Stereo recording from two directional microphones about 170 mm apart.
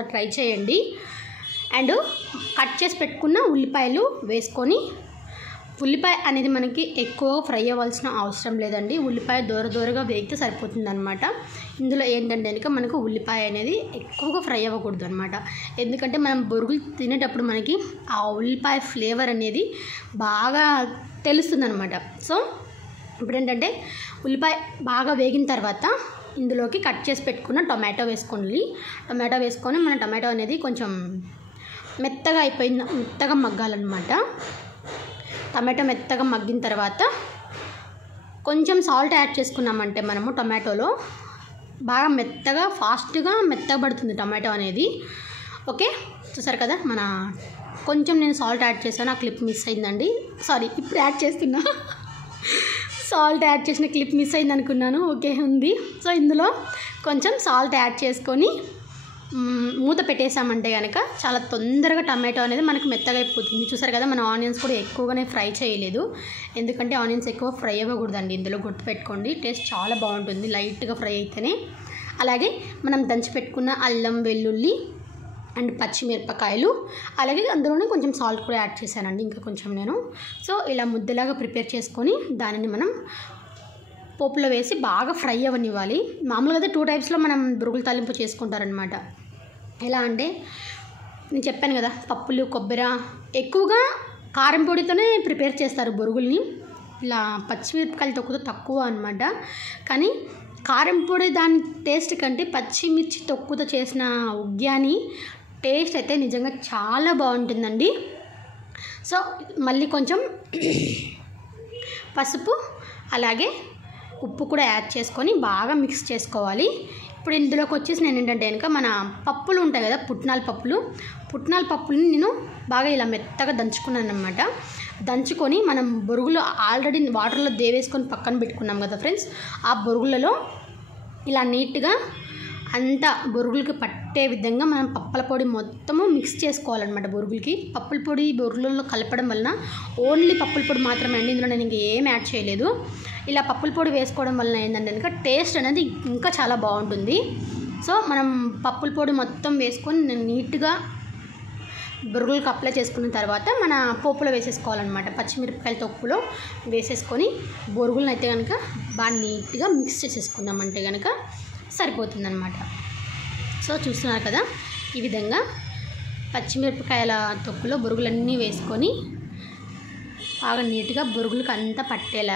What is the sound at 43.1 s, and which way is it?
A woman's voice, 15° left (ahead or behind).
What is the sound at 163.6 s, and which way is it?
A woman's voice, 5° left (ahead or behind).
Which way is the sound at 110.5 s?
25° left (ahead or behind).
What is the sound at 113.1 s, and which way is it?
A woman's voice, 10° left (ahead or behind).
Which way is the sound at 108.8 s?
10° left (ahead or behind).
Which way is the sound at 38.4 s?
10° left (ahead or behind).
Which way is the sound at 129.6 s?
15° left (ahead or behind).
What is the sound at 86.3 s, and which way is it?
A woman's voice, 10° left (ahead or behind).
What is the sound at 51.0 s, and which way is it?
A woman's voice, 25° left (ahead or behind).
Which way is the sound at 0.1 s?
15° left (ahead or behind).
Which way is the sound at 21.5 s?
10° left (ahead or behind).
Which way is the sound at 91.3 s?
15° left (ahead or behind).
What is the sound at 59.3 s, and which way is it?
A woman's voice, 5° left (ahead or behind).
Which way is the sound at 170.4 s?
10° left (ahead or behind).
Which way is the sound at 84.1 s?
10° left (ahead or behind).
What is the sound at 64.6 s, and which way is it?
A woman's voice, 10° left (ahead or behind).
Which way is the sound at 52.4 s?
15° left (ahead or behind).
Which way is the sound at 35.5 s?
15° left (ahead or behind).